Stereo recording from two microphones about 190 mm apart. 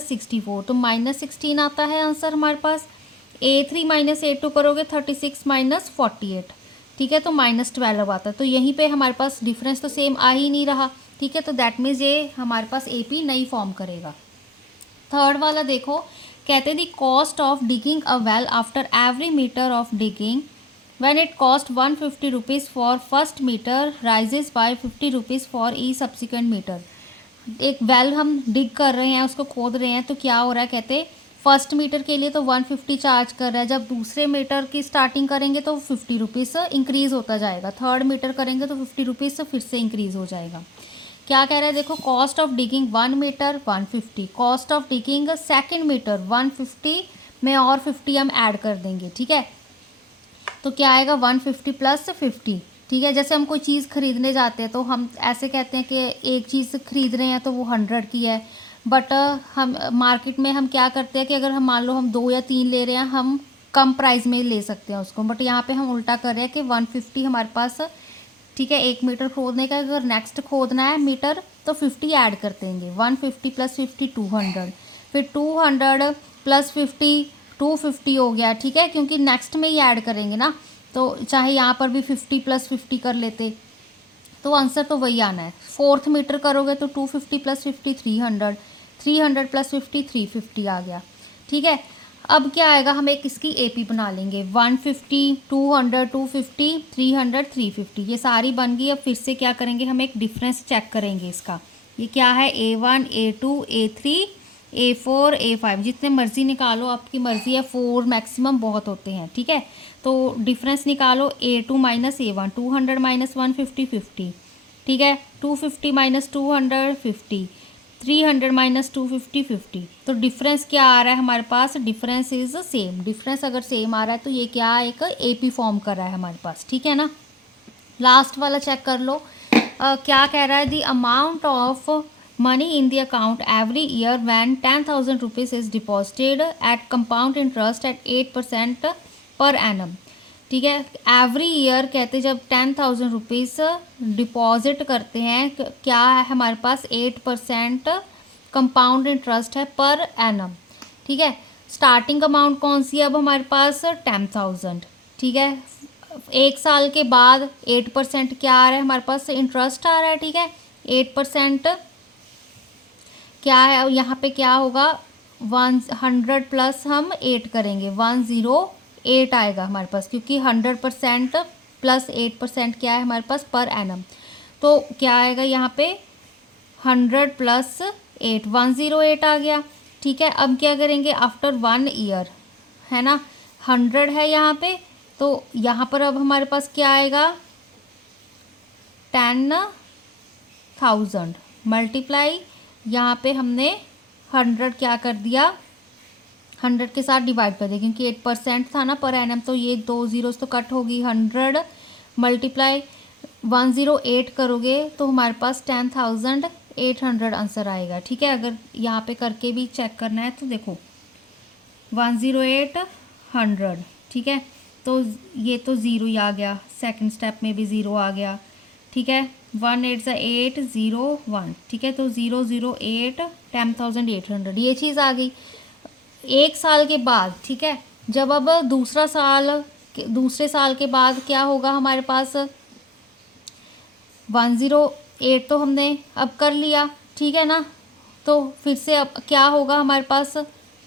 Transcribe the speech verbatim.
Sixty four, तो minus sixteen आता है आंसर हमारे पास। ए थ्री माइनस ए टू करोगे thirty six minus forty eight, ठीक है, तो माइनस ट्वेल्व आता है। तो यहीं पे हमारे पास डिफरेंस तो सेम आ ही नहीं रहा, ठीक है, तो दैट मीन्स ये हमारे पास ए पी नहीं फॉर्म करेगा। थर्ड वाला देखो, कहते दी cost of digging a well after every metre of digging when it cost one fifty rupees for first metre rises by fifty rupees for E subsequent metre. एक well हम डिग कर रहे हैं, उसको खोद रहे हैं, तो क्या हो रहा है, कहते फर्स्ट मीटर के लिए तो वन फिफ्टी चार्ज कर रहा है, जब दूसरे मीटर की स्टार्टिंग करेंगे तो फिफ्टी रुपीज़ इंक्रीज़ होता जाएगा, थर्ड मीटर करेंगे तो फिफ्टी रुपीज़ फिर से इंक्रीज़ हो जाएगा। क्या कह रहा है, देखो cost of digging one metre one fifty, cost of digging second metre one fifty में और फिफ्टी हम ऐड कर देंगे, ठीक है, तो क्या आएगा वन फिफ्टी प्लस फिफ्टी, ठीक है। जैसे हम कोई चीज़ खरीदने जाते हैं तो हम ऐसे कहते हैं कि एक चीज़ खरीद रहे हैं तो वो हंड्रेड की है, बट हम मार्केट में हम क्या करते हैं कि अगर हम मान लो हम दो या तीन ले रहे हैं, हम कम प्राइस में ले सकते हैं उसको, बट यहाँ पे हम उल्टा कर रहे हैं कि वन फिफ्टी हमारे पास, ठीक है, एक मीटर खोदने का, अगर नेक्स्ट खोदना है मीटर तो फिफ्टी ऐड कर देंगे, one fifty plus fifty two hundred, फिर two hundred plus fifty to fifty हो गया, ठीक है, क्योंकि नेक्स्ट में ही ऐड करेंगे ना, तो चाहे यहाँ पर भी फिफ्टी प्लस फिफ्टी कर लेते तो आंसर तो वही आना है। फोर्थ मीटर करोगे तो to fifty plus fifty three hundred, three hundred plus fifty three fifty आ गया, ठीक है। अब क्या आएगा, हम एक इसकी एपी बना लेंगे, one fifty, two hundred, to fifty, three hundred, three fifty, ये सारी बन गई। अब फिर से क्या करेंगे, हम एक डिफरेंस चेक करेंगे इसका, ये क्या है, ए one, A to, A three, A four, A five, जितने मर्जी निकालो, आपकी मर्जी है, फोर मैक्सिमम बहुत होते हैं, ठीक है। तो डिफरेंस निकालो, ए to minus A one, two hundred minus one fifty fifty, ठीक है, to fifty minus two hundred fifty, three hundred minus two fifty fifty, तो डिफरेंस क्या आ रहा है हमारे पास, डिफरेंस इज सेम। डिफरेंस अगर सेम आ रहा है तो ये क्या एक एपी फॉर्म कर रहा है हमारे पास, ठीक है ना। लास्ट वाला चेक कर लो, uh, क्या कह रहा है, the amount of money in the account every year when ten thousand rupees is deposited at compound interest eight eight percent per annum, ठीक है। एवरी ईयर कहते जब टेन थाउजेंड रुपीज़ डिपॉजिट करते हैं, क्या है हमारे पास, एट परसेंट कंपाउंड इंटरेस्ट है पर एनम, ठीक है। स्टार्टिंग अमाउंट कौन सी है अब हमारे पास, टेन थाउजेंड, ठीक है। एक साल के बाद एट परसेंट क्या आ रहा है हमारे पास, इंटरेस्ट आ रहा है, ठीक है। एट परसेंट क्या है यहाँ पे, क्या होगा, वन हंड्रेड प्लस हम एट करेंगे, वन ज़ीरो एट आएगा हमारे पास, क्योंकि hundred percent plus eight percent क्या है हमारे पास, पर एनम, तो क्या आएगा यहाँ पे, hundred plus eight, one zero eight आ गया, ठीक है। अब क्या करेंगे, आफ्टर वन ईयर, है ना, हंड्रेड है यहाँ पे, तो यहाँ पर अब हमारे पास क्या आएगा, टेन थाउजेंड मल्टीप्लाई, यहाँ पे हमने हंड्रेड क्या कर दिया, हंड्रेड के साथ डिवाइड कर दिया, क्योंकि एट परसेंट था ना पर एनम, तो ये दो जीरोस तो कट होगी, hundred multiply one zero eight करोगे तो हमारे पास ten thousand eight hundred answer आएगा, ठीक है। अगर यहाँ पे करके भी चेक करना है तो देखो वन ज़ीरो एट हंड्रेड, ठीक है, तो ये तो ज़ीरो ही आ गया, सेकंड स्टेप में भी ज़ीरो आ गया, ठीक है, वन एट ज़ा एट ज़ीरो वन, ठीक है, तो zero zero eight ten thousand eight hundred, ये चीज़ आ गई। एक साल के बाद, ठीक है, जब अब दूसरा साल, दूसरे साल के बाद क्या होगा हमारे पास, वन ज़ीरो एट तो हमने अब कर लिया, ठीक है ना, तो फिर से अब क्या होगा हमारे पास,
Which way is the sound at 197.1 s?
25° left (ahead or behind).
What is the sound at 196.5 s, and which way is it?
A woman's voice, 20° left (ahead or behind).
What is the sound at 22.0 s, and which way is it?
A woman's voice, 25° left (ahead or behind).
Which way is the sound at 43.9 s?
20° left (ahead or behind).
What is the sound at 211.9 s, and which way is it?
A woman's voice, 35° left (ahead or behind).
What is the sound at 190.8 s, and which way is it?
A woman's voice, 25° left (ahead or behind).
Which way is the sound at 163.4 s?
25° left (ahead or behind).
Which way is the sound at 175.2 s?
25° left (ahead or behind).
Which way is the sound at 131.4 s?
15° left (ahead or behind).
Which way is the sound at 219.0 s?
35° left (ahead or behind).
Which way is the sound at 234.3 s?
25° left (ahead or behind).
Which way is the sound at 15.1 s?
25° left (ahead or behind).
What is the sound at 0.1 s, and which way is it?
A woman's voice, 30° left (ahead or behind).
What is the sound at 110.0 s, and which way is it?
A woman's voice, 30° left (ahead or behind).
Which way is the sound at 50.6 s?
25° left (ahead or behind).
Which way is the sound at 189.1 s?
25° left (ahead or behind).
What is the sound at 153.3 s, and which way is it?
Speech, 25° left (ahead or behind).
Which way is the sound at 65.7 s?
20° left (ahead or behind).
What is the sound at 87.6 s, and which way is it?
A woman's voice, 20° left (ahead or behind).